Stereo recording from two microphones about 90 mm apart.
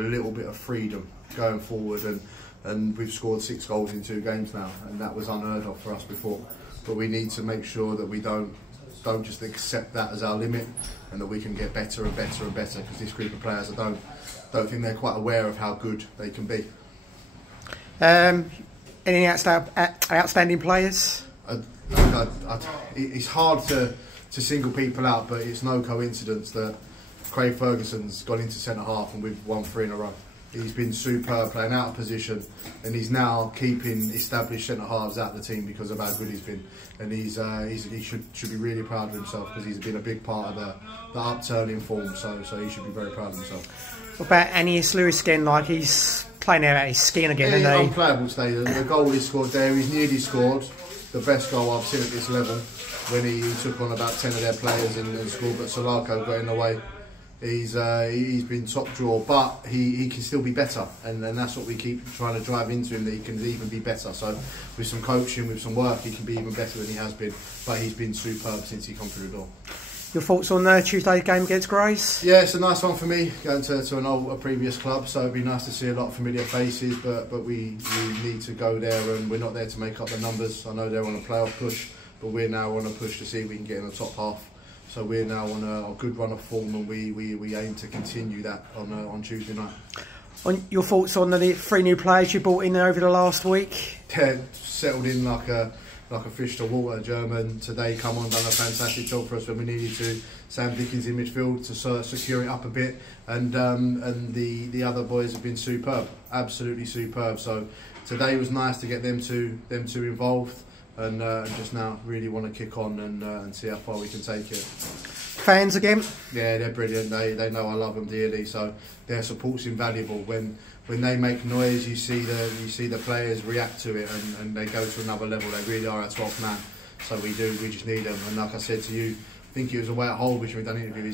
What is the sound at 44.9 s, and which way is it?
A man's voice, 30° right (ahead or behind).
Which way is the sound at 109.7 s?
45° right (ahead or behind).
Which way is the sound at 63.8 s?
40° right (ahead or behind).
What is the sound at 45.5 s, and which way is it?
A man's voice, 25° right (ahead or behind).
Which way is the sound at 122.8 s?
40° right (ahead or behind).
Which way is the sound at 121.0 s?
40° right (ahead or behind).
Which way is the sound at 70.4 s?
25° right (ahead or behind).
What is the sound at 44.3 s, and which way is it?
Speech, 20° right (ahead or behind).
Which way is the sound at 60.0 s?
40° right (ahead or behind).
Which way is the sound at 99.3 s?
25° right (ahead or behind).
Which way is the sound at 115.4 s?
30° right (ahead or behind).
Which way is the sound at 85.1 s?
35° right (ahead or behind).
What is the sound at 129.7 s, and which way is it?
A man's voice, 50° right (ahead or behind).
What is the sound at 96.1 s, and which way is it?
Speech, 30° right (ahead or behind).